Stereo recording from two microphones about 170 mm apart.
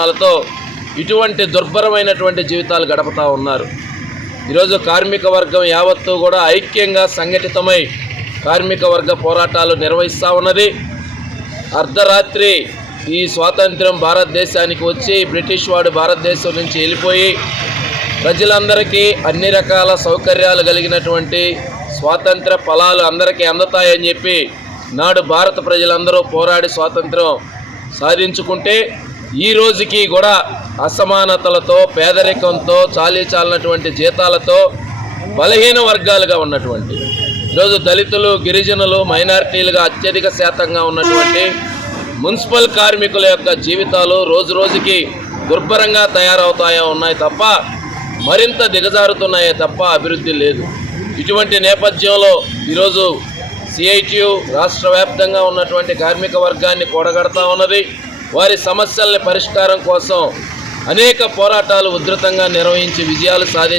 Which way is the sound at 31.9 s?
35° left (ahead or behind).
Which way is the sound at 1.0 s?
35° left (ahead or behind).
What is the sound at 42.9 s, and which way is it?
A man's voice, 35° left (ahead or behind).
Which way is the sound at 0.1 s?
Centre (ahead or behind).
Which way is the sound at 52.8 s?
35° left (ahead or behind).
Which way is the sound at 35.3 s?
35° left (ahead or behind).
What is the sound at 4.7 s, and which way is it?
Speech, 35° left (ahead or behind).